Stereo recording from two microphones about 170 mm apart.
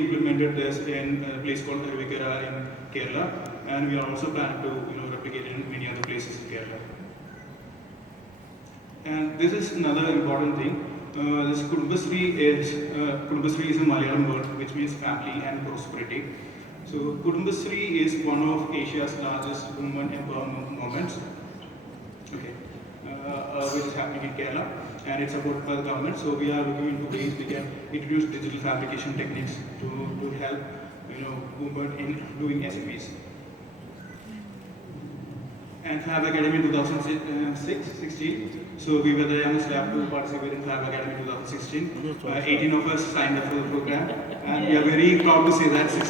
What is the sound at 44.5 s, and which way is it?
A man's voice, 45° left (ahead or behind).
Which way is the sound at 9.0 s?
45° left (ahead or behind).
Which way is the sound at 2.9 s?
45° left (ahead or behind).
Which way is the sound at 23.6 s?
35° left (ahead or behind).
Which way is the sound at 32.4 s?
40° left (ahead or behind).